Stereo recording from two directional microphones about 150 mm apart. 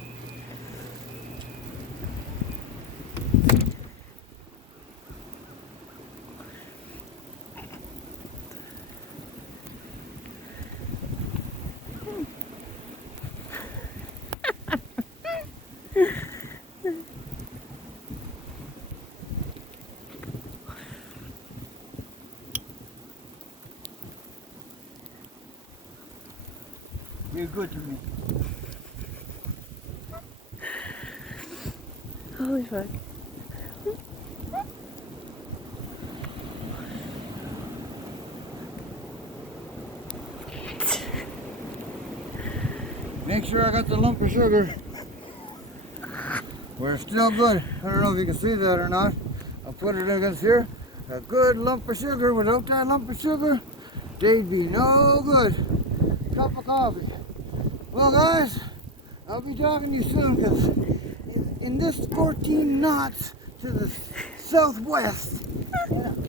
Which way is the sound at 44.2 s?
65° right (ahead or behind).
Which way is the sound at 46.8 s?
25° right (ahead or behind).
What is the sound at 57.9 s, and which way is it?
Speech, 25° right (ahead or behind).